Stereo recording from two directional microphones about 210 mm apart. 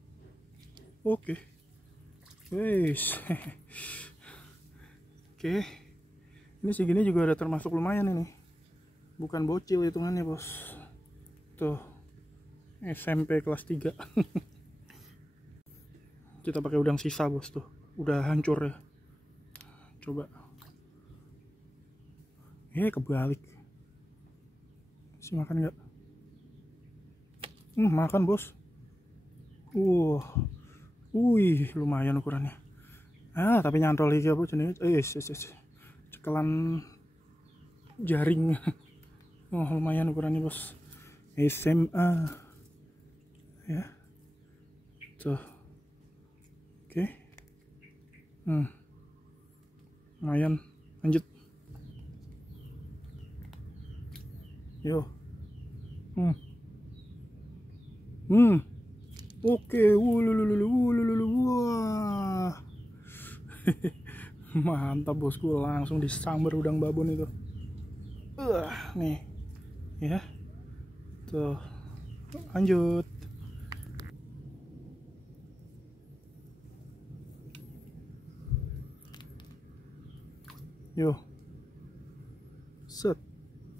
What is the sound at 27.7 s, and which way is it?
Speech, 15° left (ahead or behind).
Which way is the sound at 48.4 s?
10° left (ahead or behind).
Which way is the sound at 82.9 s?
15° left (ahead or behind).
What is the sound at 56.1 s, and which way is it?
Speech, 15° left (ahead or behind).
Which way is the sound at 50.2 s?
5° left (ahead or behind).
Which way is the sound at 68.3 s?
Centre (ahead or behind).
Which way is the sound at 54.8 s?
15° left (ahead or behind).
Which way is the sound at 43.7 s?
15° left (ahead or behind).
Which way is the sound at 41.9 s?
10° left (ahead or behind).